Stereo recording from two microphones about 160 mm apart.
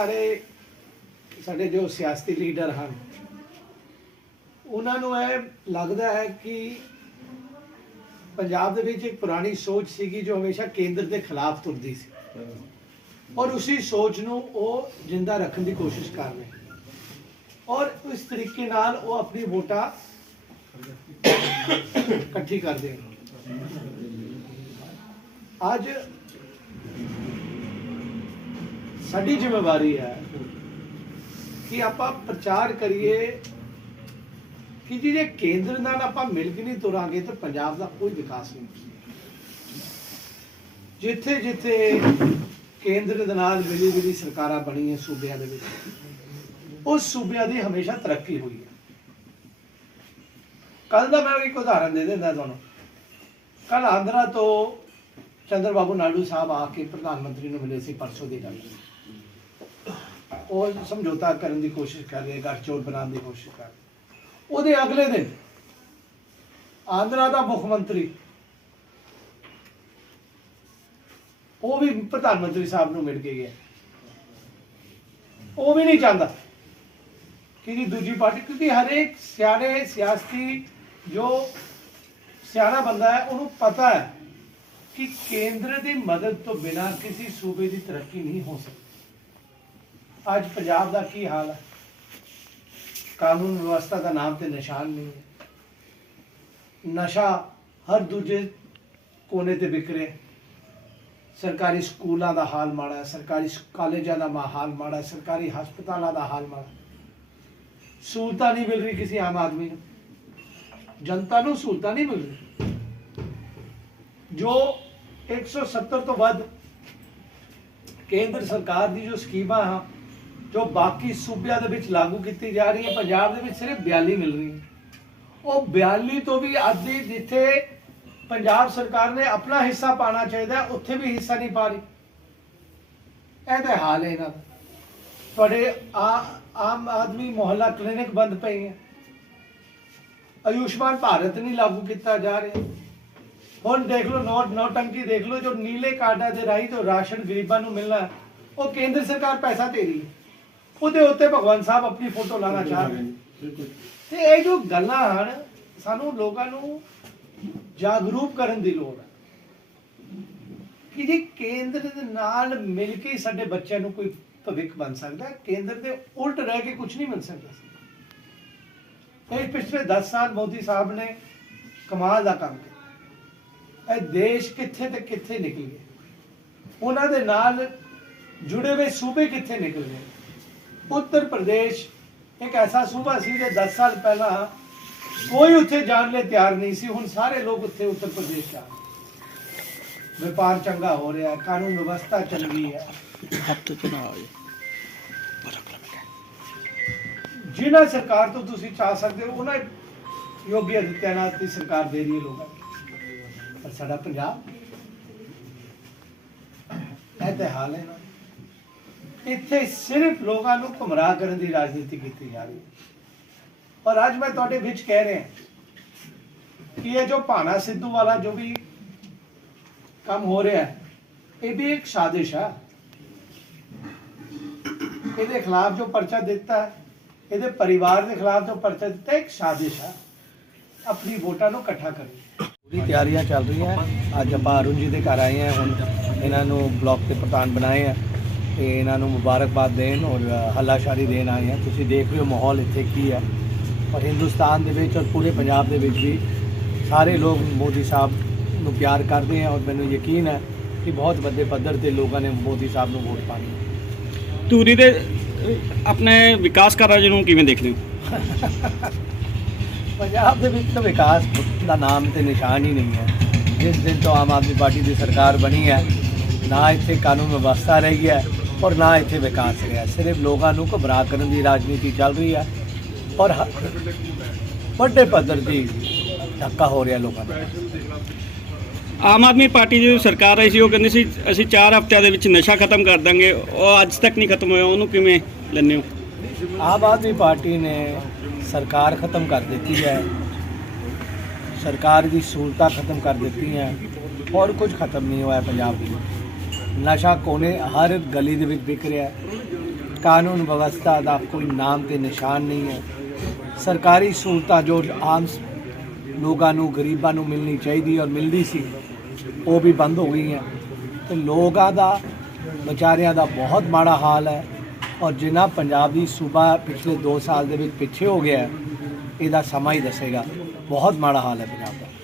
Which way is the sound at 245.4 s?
35° left (ahead or behind).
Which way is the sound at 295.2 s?
30° left (ahead or behind).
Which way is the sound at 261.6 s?
35° left (ahead or behind).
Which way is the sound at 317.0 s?
40° left (ahead or behind).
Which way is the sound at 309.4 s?
30° left (ahead or behind).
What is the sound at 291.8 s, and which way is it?
Speech, 40° left (ahead or behind).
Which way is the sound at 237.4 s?
45° left (ahead or behind).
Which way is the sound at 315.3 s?
30° left (ahead or behind).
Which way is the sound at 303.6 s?
30° left (ahead or behind).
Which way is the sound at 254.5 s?
90° left.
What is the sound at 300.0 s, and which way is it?
A man's voice, 35° left (ahead or behind).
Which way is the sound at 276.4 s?
35° left (ahead or behind).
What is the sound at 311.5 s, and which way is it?
A man's voice, 40° left (ahead or behind).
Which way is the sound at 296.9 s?
35° left (ahead or behind).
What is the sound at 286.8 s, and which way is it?
Speech, 35° left (ahead or behind).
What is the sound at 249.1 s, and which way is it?
Speech, 45° left (ahead or behind).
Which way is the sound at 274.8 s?
30° left (ahead or behind).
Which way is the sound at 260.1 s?
30° left (ahead or behind).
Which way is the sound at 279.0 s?
65° left (ahead or behind).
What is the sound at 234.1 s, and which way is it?
Speech, 40° left (ahead or behind).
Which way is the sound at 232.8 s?
30° left (ahead or behind).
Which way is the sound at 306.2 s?
30° left (ahead or behind).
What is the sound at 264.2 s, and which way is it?
Speech, 30° left (ahead or behind).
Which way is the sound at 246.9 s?
35° left (ahead or behind).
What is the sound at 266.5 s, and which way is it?
Speech, 35° left (ahead or behind).